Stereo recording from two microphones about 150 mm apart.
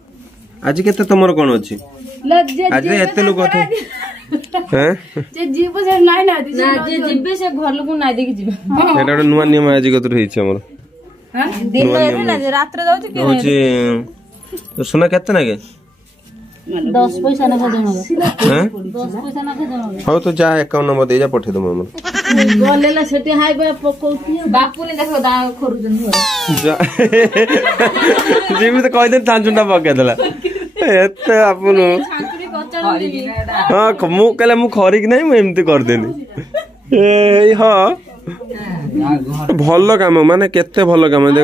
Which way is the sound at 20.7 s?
15° right (ahead or behind).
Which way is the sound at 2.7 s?
10° right (ahead or behind).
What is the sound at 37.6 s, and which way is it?
Speech, 15° right (ahead or behind).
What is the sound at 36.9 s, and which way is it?
A man's voice, 55° right (ahead or behind).